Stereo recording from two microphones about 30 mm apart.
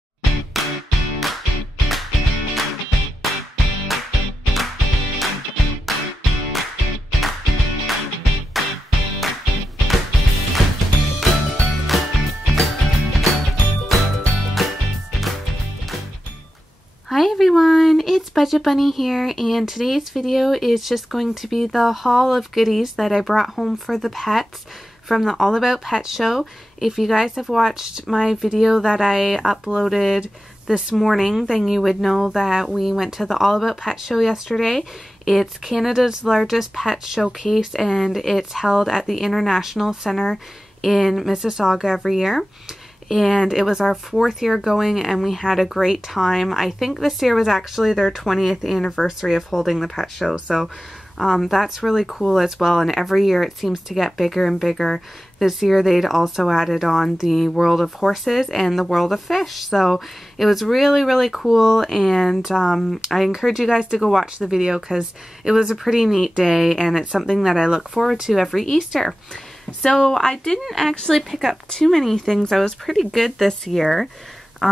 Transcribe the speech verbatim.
Hi everyone, it's Budget Bunny here, and today's video is just going to be the haul of goodies that I brought home for the pets from the All About Pets show. If you guys have watched my video that I uploaded this morning, then you would know that we went to the All About Pets show yesterday. It's Canada's largest pet showcase, and it's held at the International Centre in Mississauga every year. And it was our fourth year going, and we had a great time. I think this year was actually their twentieth anniversary of holding the pet show, so um, that's really cool as well. And every year it seems to get bigger and bigger. This year they'd also added on the World of Horses and the World of Fish, so it was really really cool. And um, I encourage you guys to go watch the video because it was a pretty neat day, and it's something that I look forward to every Easter. So I didn't actually pick up too many things. I was pretty good this year.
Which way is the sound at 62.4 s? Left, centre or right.
Centre.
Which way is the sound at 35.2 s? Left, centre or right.
Centre.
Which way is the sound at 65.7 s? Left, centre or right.
Centre.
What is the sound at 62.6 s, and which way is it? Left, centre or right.
Speech, centre.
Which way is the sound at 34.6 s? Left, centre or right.
Centre.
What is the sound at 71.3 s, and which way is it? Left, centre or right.
Speech, centre.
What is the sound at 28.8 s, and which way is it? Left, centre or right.
Speech, right.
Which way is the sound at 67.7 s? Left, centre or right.
Centre.